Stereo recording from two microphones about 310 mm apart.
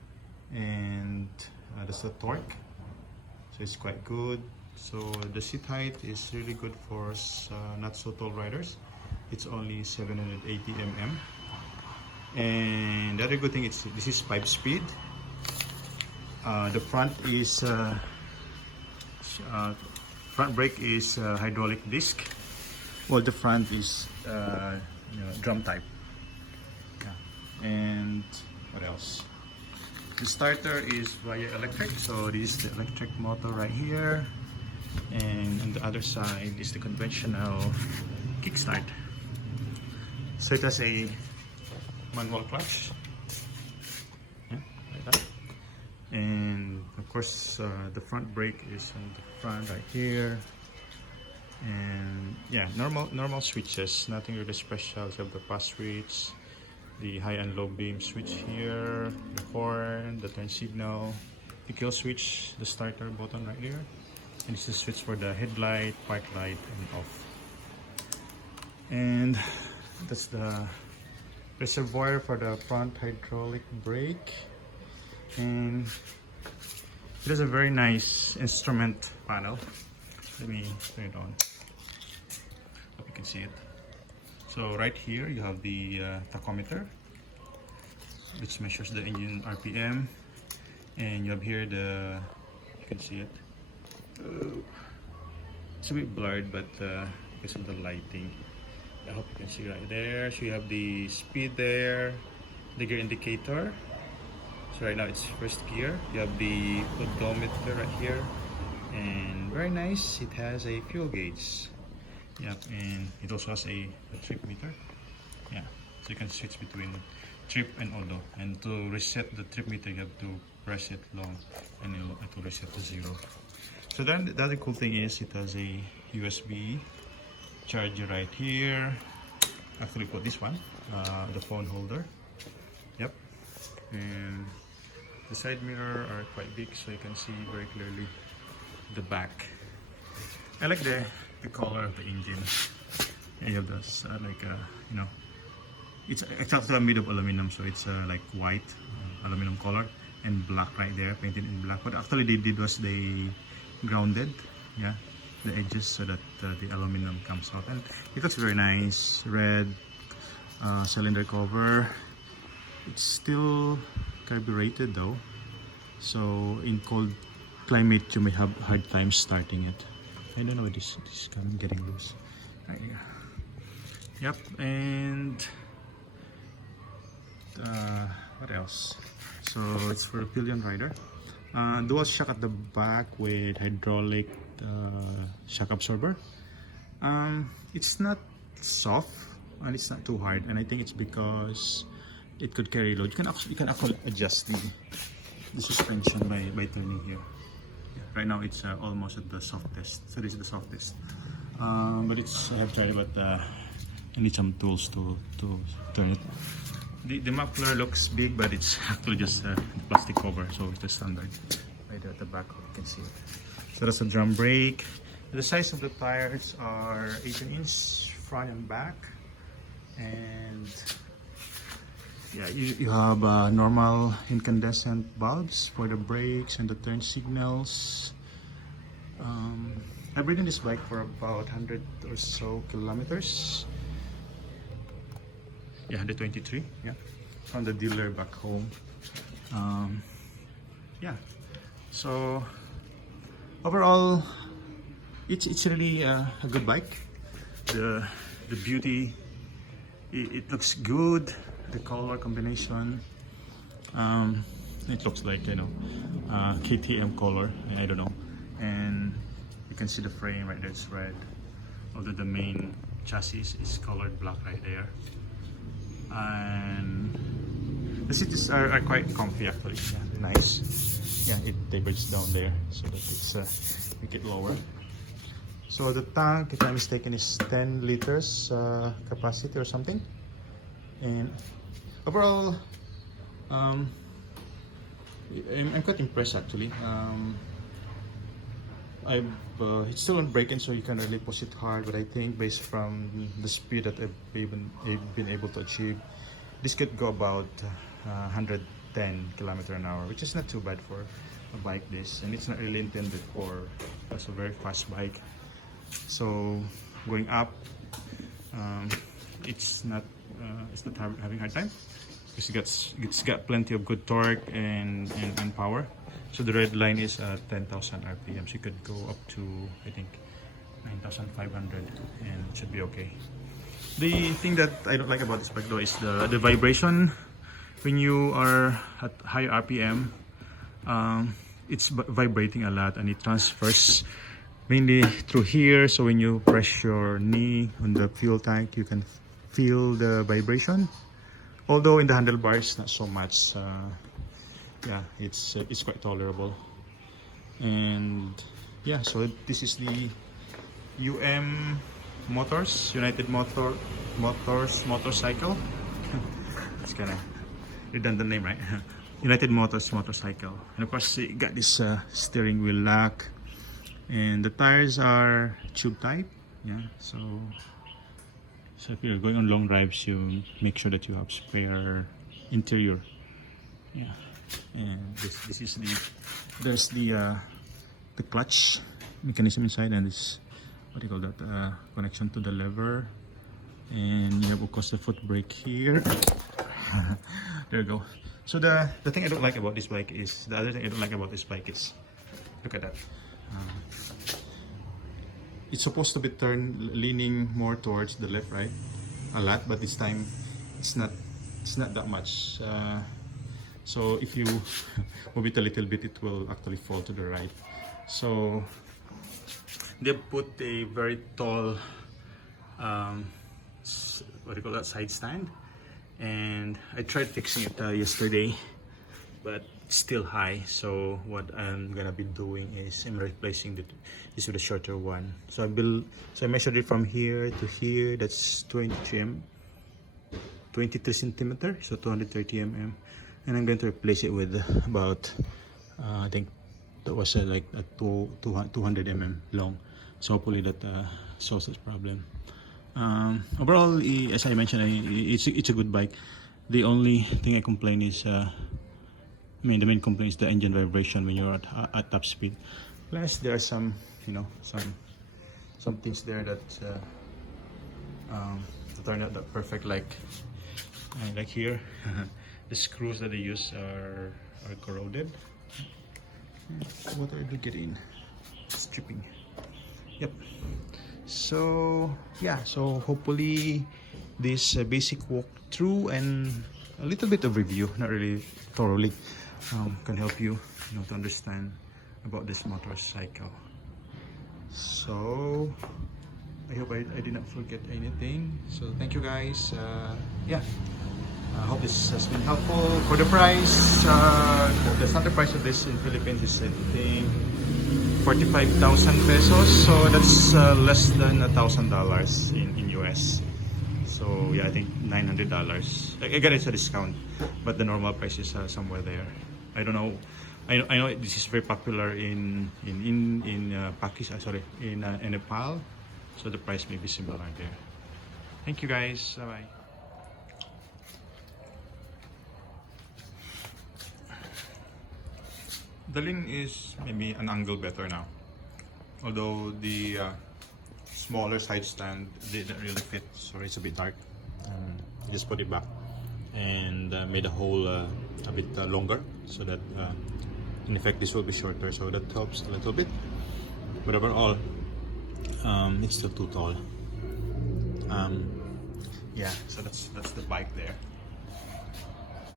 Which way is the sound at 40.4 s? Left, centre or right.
Centre.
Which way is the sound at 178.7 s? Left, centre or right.
Centre.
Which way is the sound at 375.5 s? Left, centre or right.
Centre.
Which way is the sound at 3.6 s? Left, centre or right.
Centre.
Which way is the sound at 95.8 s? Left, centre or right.
Centre.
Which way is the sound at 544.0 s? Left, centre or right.
Centre.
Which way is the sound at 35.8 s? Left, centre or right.
Centre.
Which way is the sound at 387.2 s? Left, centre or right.
Centre.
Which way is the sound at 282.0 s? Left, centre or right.
Centre.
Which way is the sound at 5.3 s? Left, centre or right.
Centre.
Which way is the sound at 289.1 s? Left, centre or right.
Centre.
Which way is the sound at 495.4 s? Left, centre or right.
Centre.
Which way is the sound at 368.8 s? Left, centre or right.
Centre.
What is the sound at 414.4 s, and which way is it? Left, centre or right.
Speech, centre.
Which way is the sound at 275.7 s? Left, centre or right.
Centre.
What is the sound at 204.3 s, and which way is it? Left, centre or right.
A man's voice, right.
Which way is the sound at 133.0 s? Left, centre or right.
Centre.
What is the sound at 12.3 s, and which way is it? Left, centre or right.
Speech, centre.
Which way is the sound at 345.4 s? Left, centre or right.
Centre.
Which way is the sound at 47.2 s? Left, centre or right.
Centre.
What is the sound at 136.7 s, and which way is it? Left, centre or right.
Speech, centre.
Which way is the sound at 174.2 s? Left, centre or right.
Centre.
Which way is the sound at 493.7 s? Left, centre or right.
Centre.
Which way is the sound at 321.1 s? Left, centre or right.
Centre.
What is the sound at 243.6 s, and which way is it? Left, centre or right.
Speech, centre.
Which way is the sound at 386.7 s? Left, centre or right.
Centre.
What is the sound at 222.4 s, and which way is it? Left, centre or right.
Speech, centre.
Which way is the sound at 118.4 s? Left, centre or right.
Centre.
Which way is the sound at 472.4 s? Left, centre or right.
Centre.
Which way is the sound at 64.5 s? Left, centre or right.
Centre.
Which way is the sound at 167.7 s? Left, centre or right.
Centre.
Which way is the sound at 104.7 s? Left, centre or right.
Centre.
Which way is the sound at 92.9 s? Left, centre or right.
Centre.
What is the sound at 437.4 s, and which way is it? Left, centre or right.
Speech, centre.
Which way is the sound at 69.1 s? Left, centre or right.
Centre.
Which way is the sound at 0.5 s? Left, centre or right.
Centre.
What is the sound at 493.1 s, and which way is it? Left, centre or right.
Speech, centre.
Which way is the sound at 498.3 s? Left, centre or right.
Centre.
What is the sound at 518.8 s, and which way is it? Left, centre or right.
Speech, centre.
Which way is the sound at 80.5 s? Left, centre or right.
Centre.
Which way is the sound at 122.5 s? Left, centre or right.
Centre.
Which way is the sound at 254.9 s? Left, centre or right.
Centre.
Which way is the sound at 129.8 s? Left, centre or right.
Centre.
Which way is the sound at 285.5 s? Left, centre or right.
Centre.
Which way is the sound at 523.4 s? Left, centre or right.
Centre.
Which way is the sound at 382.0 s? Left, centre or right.
Centre.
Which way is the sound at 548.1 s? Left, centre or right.
Centre.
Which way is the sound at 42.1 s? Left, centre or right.
Centre.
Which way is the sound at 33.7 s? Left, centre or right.
Centre.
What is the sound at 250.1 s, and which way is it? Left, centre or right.
Speech, centre.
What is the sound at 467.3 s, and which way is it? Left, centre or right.
Speech, centre.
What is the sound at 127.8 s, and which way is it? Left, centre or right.
Speech, centre.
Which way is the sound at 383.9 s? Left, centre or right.
Centre.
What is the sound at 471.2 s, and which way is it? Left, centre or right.
Music, centre.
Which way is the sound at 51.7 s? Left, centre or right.
Centre.